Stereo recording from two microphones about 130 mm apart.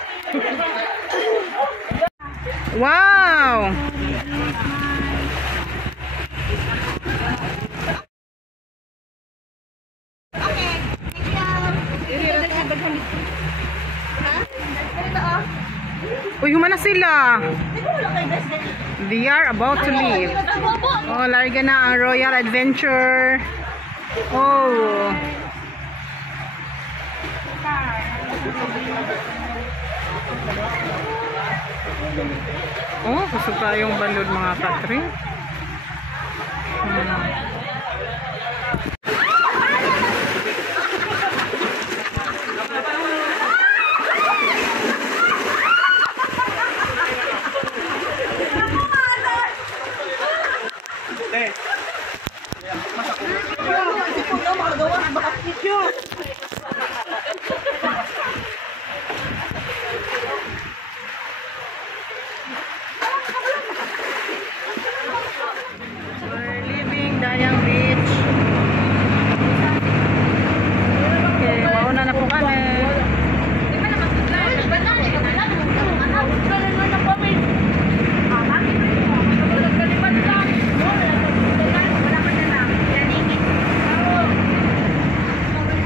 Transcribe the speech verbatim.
Wow. Okay, thank you. Uy, humana sila. They are about to leave. Oh, larga na ang Royal Adventure. Oh. Oh, gusto tayong balod mga katrin. Hmm. We're leaving Dayang Beach. Okay, mauna na po kami.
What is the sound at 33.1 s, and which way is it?
Speech, centre (ahead or behind).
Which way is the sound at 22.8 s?
10° right (ahead or behind).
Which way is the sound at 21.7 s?
25° left (ahead or behind).